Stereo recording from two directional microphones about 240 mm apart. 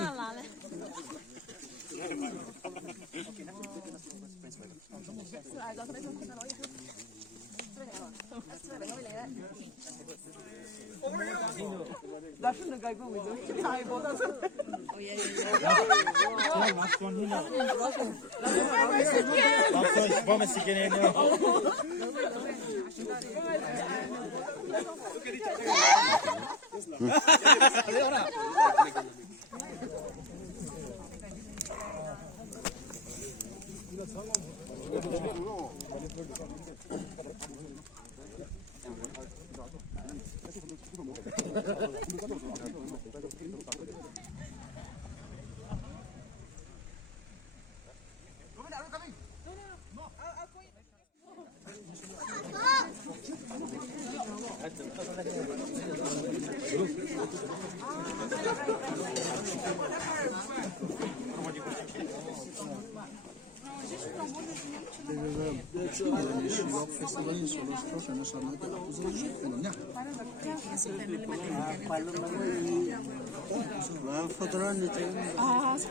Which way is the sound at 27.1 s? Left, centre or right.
Left.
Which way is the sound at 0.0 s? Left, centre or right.
Centre.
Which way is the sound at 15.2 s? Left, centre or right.
Right.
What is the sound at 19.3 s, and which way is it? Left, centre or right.
Chatter, left.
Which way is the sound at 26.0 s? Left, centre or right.
Centre.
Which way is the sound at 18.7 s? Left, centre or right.
Left.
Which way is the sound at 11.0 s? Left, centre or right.
Left.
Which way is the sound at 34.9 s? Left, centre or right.
Left.